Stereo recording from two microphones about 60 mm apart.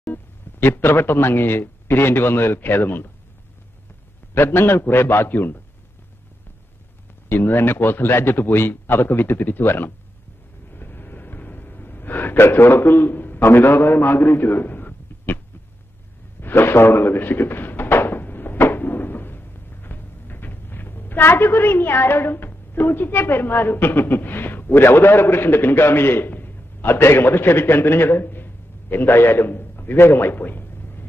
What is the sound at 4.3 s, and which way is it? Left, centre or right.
A man's voice, left.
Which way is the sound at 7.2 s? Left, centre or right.
Left.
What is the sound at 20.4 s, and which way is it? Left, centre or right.
A woman's voice, left.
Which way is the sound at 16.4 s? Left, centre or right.
Left.